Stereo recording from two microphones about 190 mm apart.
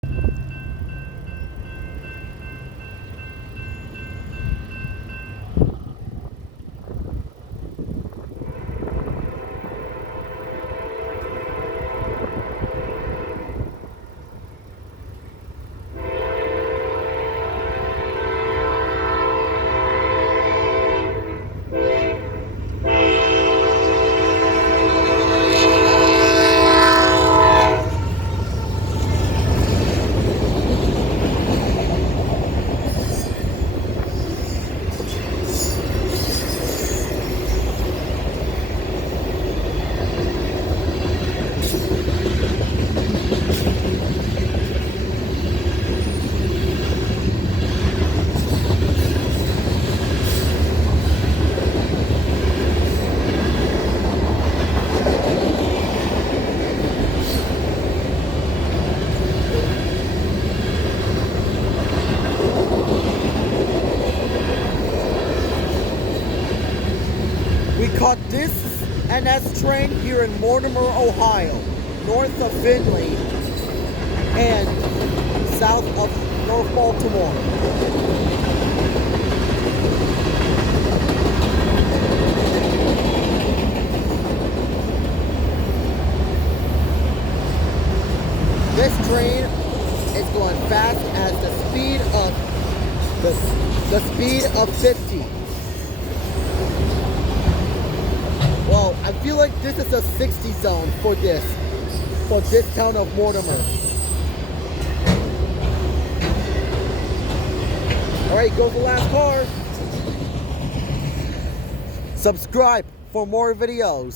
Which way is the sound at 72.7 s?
55° left (ahead or behind).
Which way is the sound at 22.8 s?
45° right (ahead or behind).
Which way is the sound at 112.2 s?
55° left (ahead or behind).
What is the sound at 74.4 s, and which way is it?
Speech, 55° left (ahead or behind).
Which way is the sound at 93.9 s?
55° left (ahead or behind).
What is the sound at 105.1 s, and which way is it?
Train, 20° left (ahead or behind).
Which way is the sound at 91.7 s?
55° left (ahead or behind).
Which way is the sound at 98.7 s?
60° left (ahead or behind).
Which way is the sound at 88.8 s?
55° left (ahead or behind).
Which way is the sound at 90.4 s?
55° left (ahead or behind).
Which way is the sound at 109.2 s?
55° left (ahead or behind).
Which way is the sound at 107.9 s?
50° left (ahead or behind).